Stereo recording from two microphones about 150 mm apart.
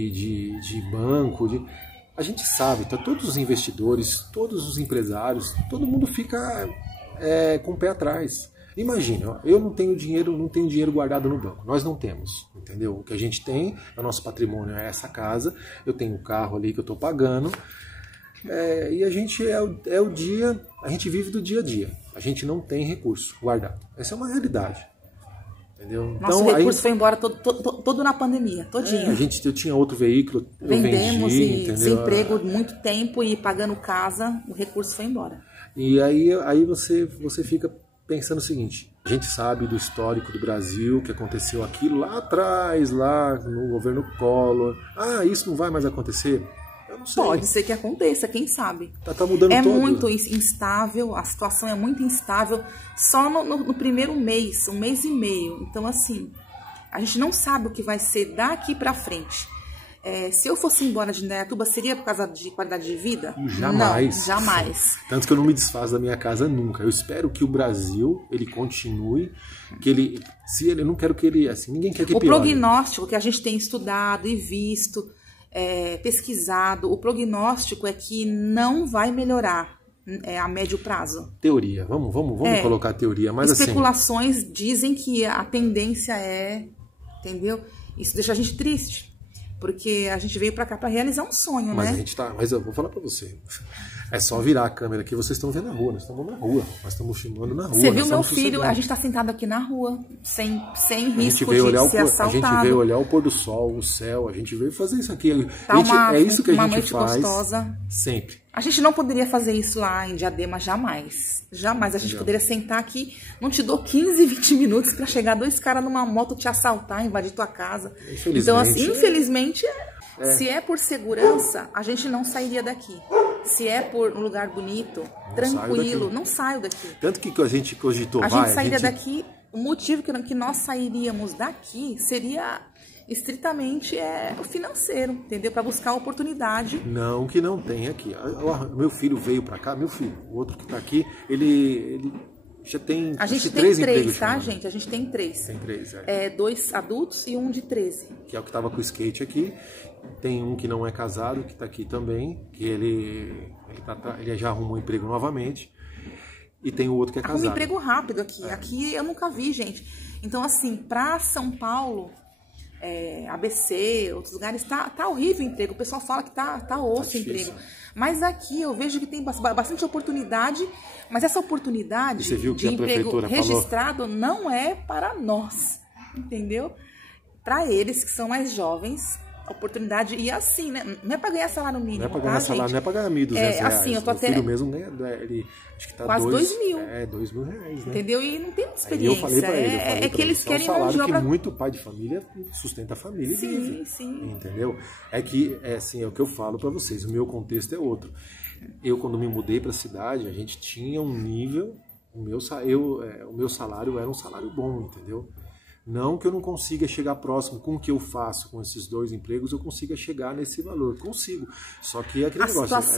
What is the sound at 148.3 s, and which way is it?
Speech, 15° right (ahead or behind).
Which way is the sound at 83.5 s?
15° left (ahead or behind).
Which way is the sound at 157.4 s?
15° left (ahead or behind).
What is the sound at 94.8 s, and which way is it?
A man's voice, 15° right (ahead or behind).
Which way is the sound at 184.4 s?
15° right (ahead or behind).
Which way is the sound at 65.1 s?
15° right (ahead or behind).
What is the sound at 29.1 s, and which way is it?
Speech, 15° right (ahead or behind).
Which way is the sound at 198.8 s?
10° right (ahead or behind).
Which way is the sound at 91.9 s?
10° right (ahead or behind).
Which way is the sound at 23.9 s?
15° right (ahead or behind).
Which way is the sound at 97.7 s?
10° left (ahead or behind).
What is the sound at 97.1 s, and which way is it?
Speech, 20° right (ahead or behind).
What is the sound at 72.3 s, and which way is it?
A woman's voice, 15° left (ahead or behind).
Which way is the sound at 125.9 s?
15° left (ahead or behind).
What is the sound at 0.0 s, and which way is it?
Speech, 10° right (ahead or behind).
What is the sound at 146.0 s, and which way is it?
A woman's voice, 15° left (ahead or behind).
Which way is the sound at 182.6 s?
15° right (ahead or behind).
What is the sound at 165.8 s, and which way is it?
A woman's voice, 15° left (ahead or behind).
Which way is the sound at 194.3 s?
20° right (ahead or behind).